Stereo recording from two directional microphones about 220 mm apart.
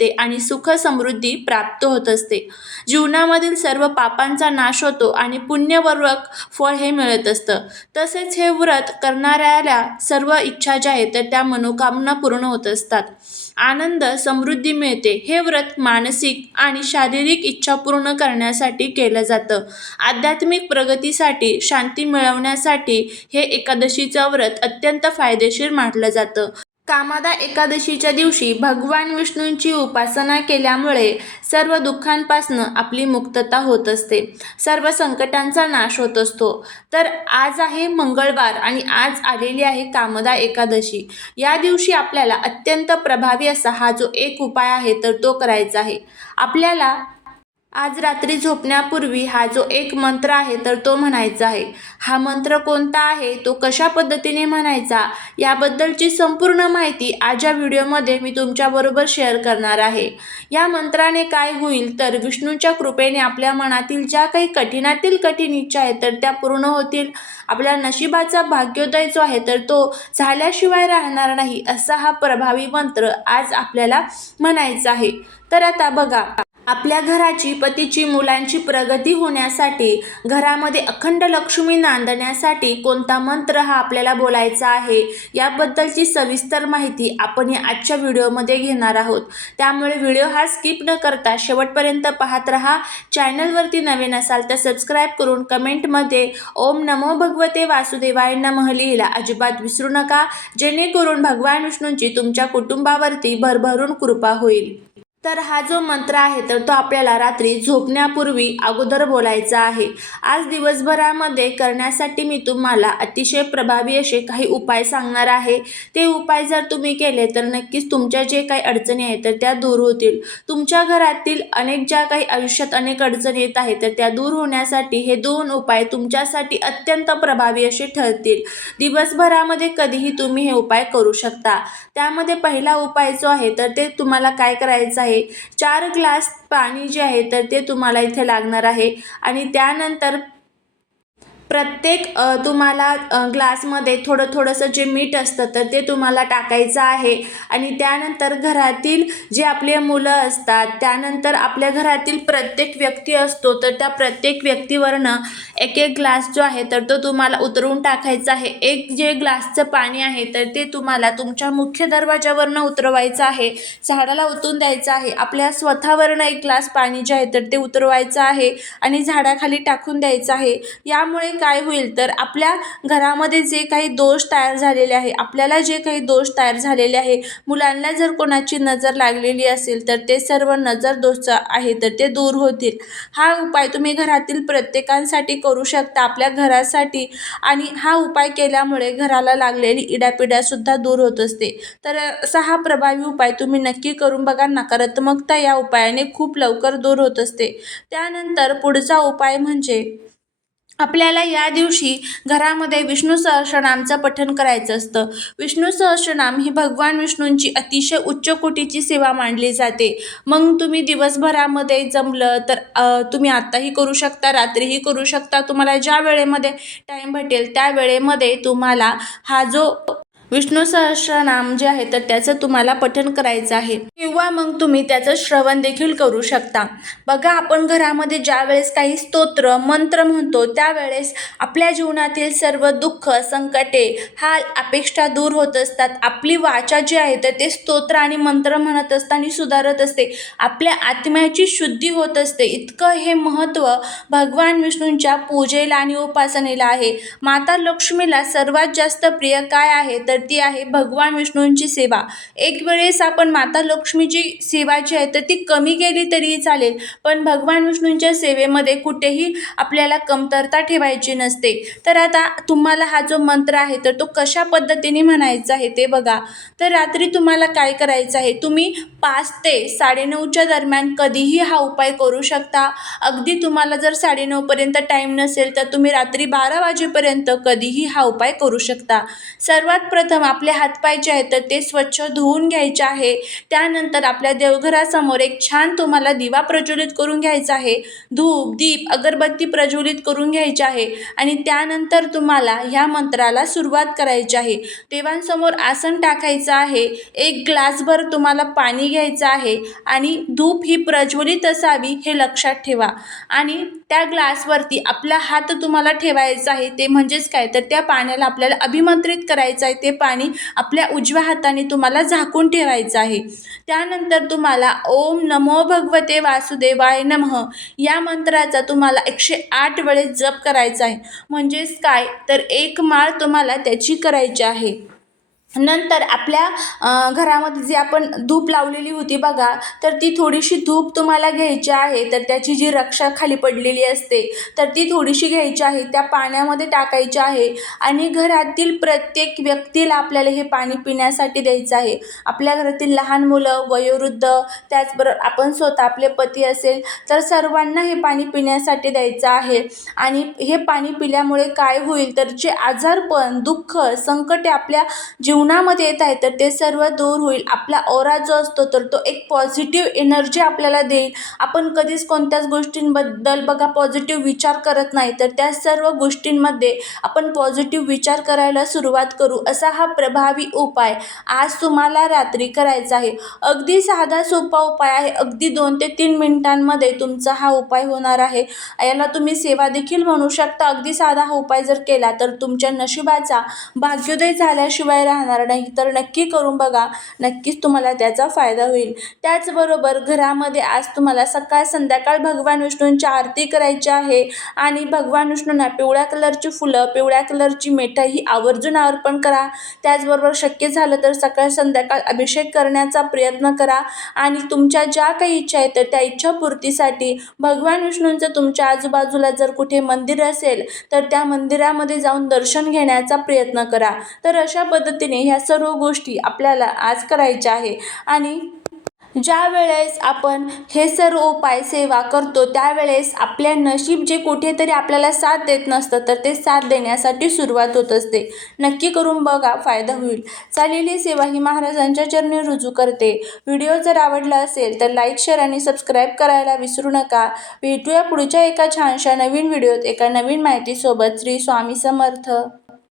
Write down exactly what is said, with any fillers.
असते आणि सुख समृद्धी प्राप्त होत असते. जीवनामधील सर्व पापांचा नाश होतो आणि पुण्यपूर्वक फळ हे मिळत असतं. तसेच हे व्रत करणाऱ्याला सर्व इच्छा ज्या आहेत तर त्या मनोकामना पूर्ण होत असतात. आनंद समृद्धी मिळते. हे व्रत मानसिक आणि शारीरिक इच्छा पूर्ण करण्यासाठी केलं जातं. आध्यात्मिक प्रगतीसाठी, शांती मिळवण्यासाठी हे एकादशीचं व्रत अत्यंत फायदेशीर मानलं जातं. कामदा एकादशीच्या दिवशी भगवान विष्णूंची उपासना केल्यामुळे सर्व दुःखांपासून आपली मुक्तता होत असते. सर्व संकटांचा नाश होत असतो. तर आज आहे मंगळवार आणि आज आलेली आहे कामदा एकादशी. या दिवशी आपल्याला अत्यंत प्रभावी असा हा जो एक उपाय आहे तर तो करायचा आहे. आपल्याला आज रात्री झोपण्यापूर्वी हा जो एक मंत्र आहे तर तो म्हणायचा आहे. हा मंत्र कोणता आहे, तो कशा पद्धतीने म्हणायचा, याबद्दलची संपूर्ण माहिती आज या व्हिडिओमध्ये मी तुमच्याबरोबर शेअर करणार आहे. या मंत्राने काय होईल तर विष्णूंच्या कृपेने आपल्या मनातील ज्या काही कठीणातील कठीण इच्छा आहेत तर त्या पूर्ण होतील. आपल्या नशिबाचा भाग्योदय जो आहे तर तो झाल्याशिवाय राहणार नाही असा हा प्रभावी मंत्र आज आपल्याला म्हणायचा आहे. तर आता बघा, आपल्या घराची, पतीची, मुलांची प्रगती होण्यासाठी, घरामध्ये अखंड लक्ष्मी नांदण्यासाठी कोणता मंत्र हा आपल्याला बोलायचा आहे याबद्दलची सविस्तर माहिती आपण या आजच्या व्हिडिओमध्ये घेणार आहोत. त्यामुळे व्हिडिओ हा स्किप न करता शेवटपर्यंत पाहत रहा. चॅनलवरती नवीन असाल तर सबस्क्राईब करून कमेंटमध्ये ओम नमो भगवते वासुदेवाय नमः लिहिला अजिबात विसरू नका, जेणेकरून भगवान विष्णूंची तुमच्या कुटुंबावरती भरभरून कृपा होईल. तर हा जो मंत्र आहे तर तो आपल्याला रात्री झोपण्यापूर्वी अगोदर बोलायचा आहे. आज दिवसभरामध्ये करण्यासाठी मी तुम्हाला अतिशय प्रभावी असे काही उपाय सांगणार आहे. ते उपाय जर तुम्ही केले तर नक्कीच तुमच्या जे काही अडचणी आहेत तर त्या दूर होतील. तुमच्या घरातील अनेक ज्या काही आयुष्यात अनेक अडचणी येत आहेत तर त्या दूर होण्यासाठी हे दोन उपाय तुमच्यासाठी अत्यंत प्रभावी असे ठरतील. दिवसभरामध्ये कधीही तुम्ही हे उपाय करू शकता. त्यामध्ये पहिला उपाय जो आहे तर ते तुम्हाला काय करायचं आहे, चार ग्लास पाणी जे आहे तर ते तुम्हाला इथे लागणार आहे आणि त्यानंतर प्रत्येक तुम्हाला ग्लासमध्ये थोडं थोडंसं जे मीठ असतं तर ते तुम्हाला टाकायचं आहे आणि त्यानंतर घरातील जे आपले मुलं असतात, त्यानंतर आपल्या घरातील प्रत्येक व्यक्ती असतो तर त्या प्रत्येक व्यक्तीवरनं एक एक ग्लास जो आहे तर तो तुम्हाला उतरवून टाकायचा आहे. एक जे ग्लासचं पाणी आहे तर ते तुम्हाला तुमच्या मुख्य दरवाजावरनं उतरवायचं आहे, झाडाला ओतून द्यायचं आहे. आपल्या स्वतःवरनं एक ग्लास पाणी जे आहे तर ते उतरवायचं आहे आणि झाडाखाली टाकून द्यायचं आहे. यामुळे काय होईल तर आपल्या घरामध्ये जे काही दोष तयार झालेले आहे, आपल्याला जे काही दोष तयार झालेले आहे, मुलांना जर कोणाची नजर लागलेली असेल तर ते सर्व नजर दोष आहे तर ते दूर होतील. हा उपाय तुम्ही घरातील प्रत्येकांसाठी करू शकता, आपल्या घरासाठी. आणि हा उपाय केल्यामुळे घराला लागलेली इडापिडासुद्धा दूर होत असते. तर असा हा प्रभावी उपाय तुम्ही नक्की करून बघा. नकारात्मकता या उपायाने खूप लवकर दूर होत असते. त्यानंतर पुढचा उपाय म्हणजे आपल्याला या दिवशी घरामध्ये विष्णू सहस्रनामचं पठण करायचं असतं. विष्णू सहस्रनाम ही भगवान विष्णूंची अतिशय उच्च कोटीची सेवा मानली जाते. मग तुम्ही दिवसभरामध्ये जमलं तर तुम्ही आत्ताही करू शकता, रात्रीही करू शकता. तुम्हाला ज्या वेळेमध्ये टाईम भेटेल त्या वेळेमध्ये तुम्हाला हा जो विष्णू सहस्रनाम जे आहे तर त्याचं तुम्हाला पठण करायचं आहे किंवा मग तुम्ही त्याचं श्रवण देखील करू शकता. बघा, आपण घरामध्ये ज्या वेळेस काही स्तोत्र मंत्र म्हणतो त्यावेळेस आपल्या जीवनातील सर्व दुःख, संकटे, हाल, अपेक्षा दूर होत असतात. आपली वाचा जी आहे तर ते स्तोत्र आणि मंत्र म्हणत असताना सुधारत असते. आपल्या आत्म्याची शुद्धी होत असते. इतकं हे महत्त्व भगवान विष्णूंच्या पूजेला आणि उपासनेला आहे. माता लक्ष्मीला सर्वात जास्त प्रिय काय आहे तर ती आहे भगवान विष्णूंची सेवा. एक वेळेस आपण माता लक्ष्मीची सेवा जी आहे तर ती कमी केली तरी चालेल, पण भगवान विष्णूंच्या सेवेमध्ये कुठेही आपल्याला कमतरता ठेवायची नसते. तर आता तुम्हाला हा जो मंत्र आहे तर तो कशा पद्धतीने म्हणायचा आहे ते बघा. तर रात्री तुम्हाला काय करायचं आहे, तुम्ही पाच ते साडेनऊच्या दरम्यान कधीही हा उपाय करू शकता. अगदी तुम्हाला जर साडेनऊपर्यंत टाईम नसेल तर तुम्ही रात्री बारा वाजेपर्यंत कधीही हा उपाय करू शकता. सर्वात प्रथम आपले हातपाय जे आहेत तर ते स्वच्छ धुवून घ्यायचे आहे. त्यानंतर आपल्या देवघरासमोर एक छान तुम्हाला दिवा प्रज्वलित करून घ्यायचा आहे. धूप, दीप, अगरबत्ती प्रज्वलित करून घ्यायची आहे आणि त्यानंतर तुम्हाला ह्या मंत्राला सुरुवात करायची आहे. देवांसमोर आसन टाकायचं आहे. एक ग्लासभर तुम्हाला पाणी घ्यायचं आहे आणि धूप ही प्रज्वलित असावी हे लक्षात ठेवा. आणि त्या ग्लासवरती आपला हात तुम्हाला ठेवायचा आहे. ते म्हणजेच काय तर त्या पाण्याला आपल्याला अभिमंत्रित करायचं आहे. ते पाणी आपल्या उजव्या हाताने तुम्हाला झाकून ठेवायचं आहे. त्यानंतर तुम्हाला ओम नमो भगवते वासुदेवाय नमः या मंत्राचा तुम्हाला एकशे आठ वेळेस जप करायचा आहे. म्हणजेच काय तर एक माळ तुम्हाला त्याची करायची आहे. नंतर आपल्या घरामध्ये जी आपण धूप लावलेली होती बघा तर ती थोडीशी धूप तुम्हाला घ्यायची आहे. तर त्याची जी रक्षा खाली पडलेली असते तर ती थोडीशी घ्यायची आहे, त्या पाण्यामध्ये टाकायची आहे आणि घरातील प्रत्येक व्यक्तीला आपल्याला हे पाणी पिण्यासाठी द्यायचं आहे. आपल्या घरातील लहान मुलं, वयोवृद्ध, त्याचबरोबर आपण स्वतः, आपले पती असेल तर सर्वांना हे पाणी पिण्यासाठी द्यायचं आहे. आणि हे पाणी पिल्यामुळे काय होईल तर जे आजारपण, दुःख, संकटे आपल्या जीवन जीवनामध्ये येत आहे तर ते सर्व दूर होईल. आपला ऑरा जो असतो तर तो एक पॉझिटिव्ह एनर्जी आपल्याला देईल. आपण कधीच कोणत्याच गोष्टींबद्दल बघा पॉझिटिव्ह विचार करत नाही, तर त्या सर्व गोष्टींमध्ये आपण पॉझिटिव्ह विचार करायला सुरुवात करू. असा हा प्रभावी उपाय आज तुम्हाला रात्री करायचा आहे. अगदी साधा सोपा उपाय आहे. अगदी दोन ते तीन मिनिटांमध्ये तुमचा हा उपाय होणार आहे. याला तुम्ही सेवा देखील म्हणू शकता. अगदी साधा हा उपाय जर केला तर तुमच्या नशिबाचा भाग्योदय झाल्याशिवाय राहणार नाही. तर नक्की करून बघा, नक्कीच तुम्हाला त्याचा फायदा होईल. त्याचबरोबर घरामध्ये आज तुम्हाला सकाळ संध्याकाळ भगवान विष्णूंची आरती करायची आहे आणि भगवान विष्णूंना पिवळ्या कलरची फुलं, पिवळ्या कलरची मिठाई ही आवर्जून अर्पण करा. त्याचबरोबर शक्य झालं तर सकाळ संध्याकाळ अभिषेक करण्याचा प्रयत्न करा आणि तुमच्या ज्या काही इच्छा आहेत तर त्या इच्छापूर्तीसाठी भगवान विष्णूंचं तुमच्या आजूबाजूला जर कुठे मंदिर असेल तर त्या मंदिरामध्ये जाऊन दर्शन घेण्याचा प्रयत्न करा. तर अशा पद्धतीने ह्या सर्व गोष्टी आपल्याला आज करायच्या आहे. आणि ज्या वेळेस आपण हे सर्व उपाय सेवा करतो त्यावेळेस आपल्या नशीब जे कुठेतरी आपल्याला साथ देत नसतं तर ते साथ देण्यासाठी सुरुवात होत असते. नक्की करून बघा, फायदा होईल. चालेली सेवा ही महाराजांच्या चरणी रुजू करते. व्हिडिओ जर आवडला असेल तर लाईक, शेअर आणि सबस्क्राईब करायला विसरू नका. भेटूया पुढच्या एका छानशा नवीन व्हिडिओत एका नवीन माहितीसोबत. श्री स्वामी समर्थ.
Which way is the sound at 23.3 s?
Centre (ahead or behind).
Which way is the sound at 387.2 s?
15° right (ahead or behind).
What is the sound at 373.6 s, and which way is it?
A woman's voice, centre (ahead or behind).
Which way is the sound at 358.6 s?
Centre (ahead or behind).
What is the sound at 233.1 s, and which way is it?
A woman's voice, centre (ahead or behind).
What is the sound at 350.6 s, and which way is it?
A woman's voice, 10° left (ahead or behind).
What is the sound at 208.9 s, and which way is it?
Speech, centre (ahead or behind).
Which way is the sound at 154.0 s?
5° left (ahead or behind).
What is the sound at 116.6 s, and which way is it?
A woman's voice, 5° left (ahead or behind).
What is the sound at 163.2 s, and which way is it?
A woman's voice, 5° left (ahead or behind).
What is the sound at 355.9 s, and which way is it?
A woman's voice, centre (ahead or behind).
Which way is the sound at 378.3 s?
Centre (ahead or behind).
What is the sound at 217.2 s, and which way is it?
A woman's voice, centre (ahead or behind).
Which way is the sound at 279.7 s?
Centre (ahead or behind).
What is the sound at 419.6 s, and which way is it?
A woman's voice, centre (ahead or behind).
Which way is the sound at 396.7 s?
Centre (ahead or behind).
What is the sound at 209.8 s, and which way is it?
A woman's voice, 5° right (ahead or behind).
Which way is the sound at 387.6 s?
Centre (ahead or behind).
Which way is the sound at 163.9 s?
20° left (ahead or behind).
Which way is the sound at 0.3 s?
Centre (ahead or behind).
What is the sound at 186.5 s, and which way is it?
Speech, centre (ahead or behind).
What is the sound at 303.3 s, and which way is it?
A woman's voice, centre (ahead or behind).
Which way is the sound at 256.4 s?
Centre (ahead or behind).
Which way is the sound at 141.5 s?
10° left (ahead or behind).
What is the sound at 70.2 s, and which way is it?
A woman's voice, 10° left (ahead or behind).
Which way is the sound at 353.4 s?
5° left (ahead or behind).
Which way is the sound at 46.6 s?
5° left (ahead or behind).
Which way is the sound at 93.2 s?
10° left (ahead or behind).